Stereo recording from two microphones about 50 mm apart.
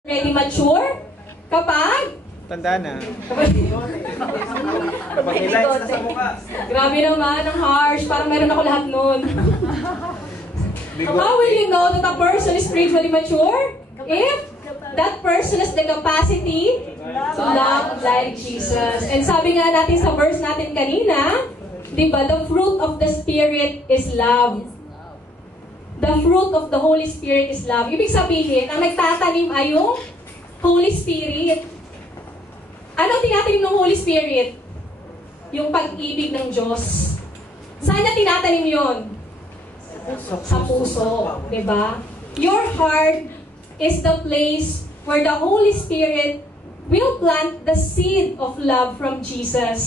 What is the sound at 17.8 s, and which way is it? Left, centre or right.
A woman's voice, left.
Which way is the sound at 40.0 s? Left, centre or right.
Left.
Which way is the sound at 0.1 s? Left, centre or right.
Left.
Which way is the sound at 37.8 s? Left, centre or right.
Left.